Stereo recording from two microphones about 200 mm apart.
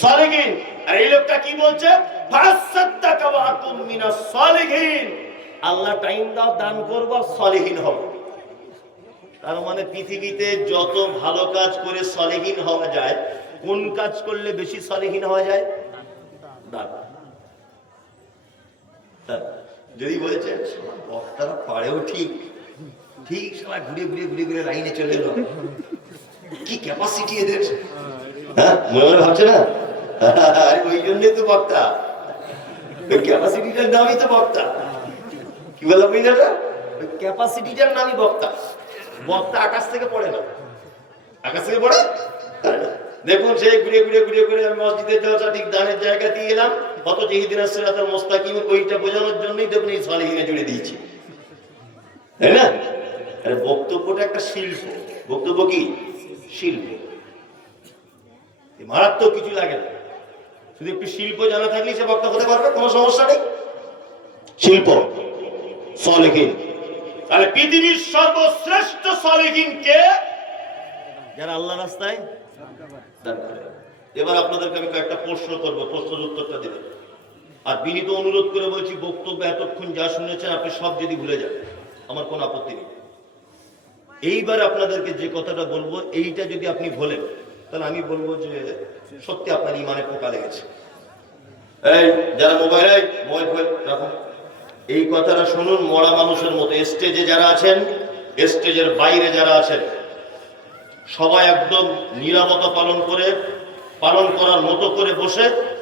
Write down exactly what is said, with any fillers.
সালিহিন। আর এই লোকটা কি বলছে? ফাসাদ্দাকা ওয়া আকুম মিনাস সালিহিন। আল্লাহ টাইম দাও, দান করব, সালিহিন হব। তার মানে পৃথিবীতে যত ভালো কাজ করে সালিহিন হওয়া যায়, কোন কাজ করলে বেশি সালিহিন হওয়া যায়? দান। যদি বলেছেন বক্তারা পারেও ঠিক ঠিক সবাই ঘুরে ঘুরে ঘুরে ঘুরে লাইনে চলে এলো, কি ক্যাপাসিটি এদের, হ্যাঁ মনে মনে ভাবছে না? ওই জন্যই তো বক্তা, ওই ক্যাপাসিটিটার নামই তো বক্তা। কি বলা বুঝলে? ওই ক্যাপাসিটিটার নামই বক্তা। বক্তা আকাশ থেকে পড়ে না, আকাশ থেকে পড়ে দেখুন সেই ঘুরে ঘুরে ঘুরে ঘুরে আমি মসজিদের জলসা ঠিক দানের জায়গা দিয়ে এলাম, অথচ ইহদিনাস সিরাতাল মুস্তাকিম ওইটা বোঝানোর জন্যই দেখুন এই সালিহিনে জুড়ে দিয়েছি, তাই না? আরে বক্তব্যটা একটা শিল্প। বক্তব্য কি শিল্প? মারাত্মক কিছু লাগে না, শুধু একটু শিল্প জানা থাকলেই সে বক্তা হতে পারবে, কোনো সমস্যা নেই। শিল্প সালিহিন। তাহলে পৃথিবীর সর্বশ্রেষ্ঠ সালিহিন কে? যারা আল্লাহ রাস্তায় দান করে। এবার আপনাদেরকে আমি একটা প্রশ্ন করবো, প্রশ্নের উত্তরটা দেবেন। আর বিনীত অনুরোধ করে বলছি, বক্তব্য এতক্ষণ যা শুনেছেন আপনি সব যদি ভুলে যান আমার কোনো আপত্তি নেই। এইবার আপনাদেরকে যে কথাটা বলবো এইটা যদি আপনি বলেন তাহলে আমি বলবো যে সত্যি আপনার ইমানে পোকা লেগেছে। এই যারা মোবাইল মোবাইল ফোন রাখুন, এই কথাটা শুনুন মরা মানুষের মতো। স্টেজে যারা আছেন, স্টেজের বাইরে যারা আছেন, সবাই একদম নীরবতা পালন করে পালন করার মতো করে বসে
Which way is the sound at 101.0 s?
45° right (ahead or behind).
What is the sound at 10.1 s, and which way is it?
Speech, 45° right (ahead or behind).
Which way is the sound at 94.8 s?
45° right (ahead or behind).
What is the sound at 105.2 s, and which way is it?
A man's voice, 45° right (ahead or behind).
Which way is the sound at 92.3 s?
40° right (ahead or behind).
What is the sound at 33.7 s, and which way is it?
A man's voice, 45° right (ahead or behind).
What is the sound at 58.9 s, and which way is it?
A man's voice, 40° right (ahead or behind).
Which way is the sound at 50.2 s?
45° right (ahead or behind).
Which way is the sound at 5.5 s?
Centre (ahead or behind).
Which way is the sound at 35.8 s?
45° right (ahead or behind).